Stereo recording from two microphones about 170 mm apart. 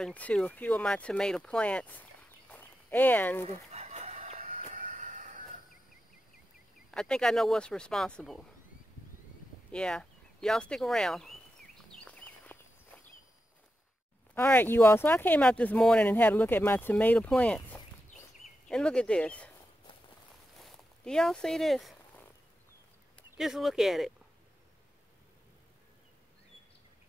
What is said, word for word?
into a few of my tomato plants, and I think I know what's responsible. Yeah, y'all stick around. Alright, you all, so I came out this morning and had a look at my tomato plants, and look at this. Do y'all see this? Just look at it.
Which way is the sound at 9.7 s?
5° left (ahead or behind).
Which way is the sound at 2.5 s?
10° left (ahead or behind).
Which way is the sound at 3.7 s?
40° right (ahead or behind).